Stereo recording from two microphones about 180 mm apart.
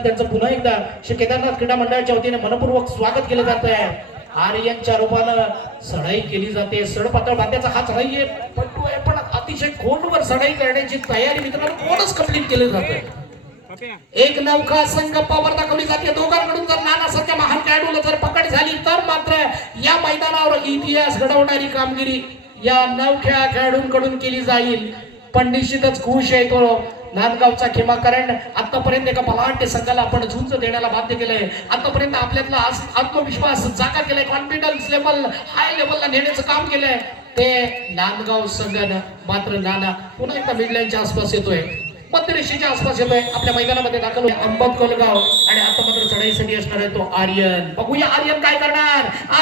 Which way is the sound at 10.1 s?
55° right (ahead or behind).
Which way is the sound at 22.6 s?
60° right (ahead or behind).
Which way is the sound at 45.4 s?
35° right (ahead or behind).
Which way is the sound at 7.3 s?
50° right (ahead or behind).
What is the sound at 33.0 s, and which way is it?
A man's voice, 65° right (ahead or behind).